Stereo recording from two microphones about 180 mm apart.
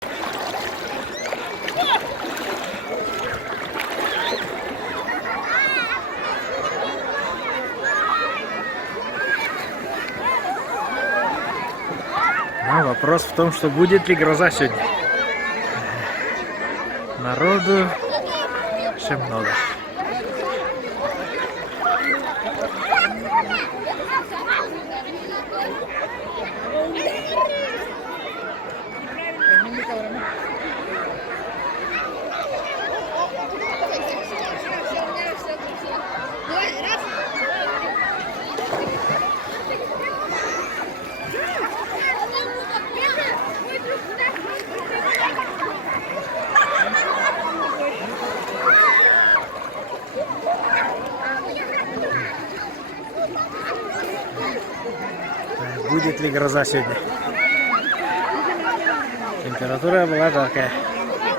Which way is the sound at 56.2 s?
15° right (ahead or behind).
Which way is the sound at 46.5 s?
30° right (ahead or behind).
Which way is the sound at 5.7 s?
20° left (ahead or behind).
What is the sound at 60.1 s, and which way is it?
Speech, 10° left (ahead or behind).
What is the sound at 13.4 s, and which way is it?
Speech, 5° left (ahead or behind).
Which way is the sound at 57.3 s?
60° right (ahead or behind).